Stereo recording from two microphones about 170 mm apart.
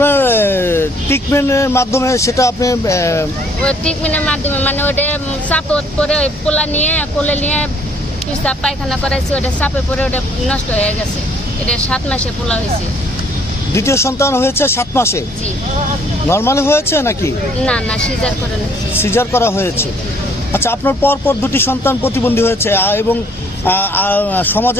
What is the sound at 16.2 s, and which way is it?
Speech, 15° left (ahead or behind).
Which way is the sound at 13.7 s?
15° left (ahead or behind).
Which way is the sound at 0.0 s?
10° left (ahead or behind).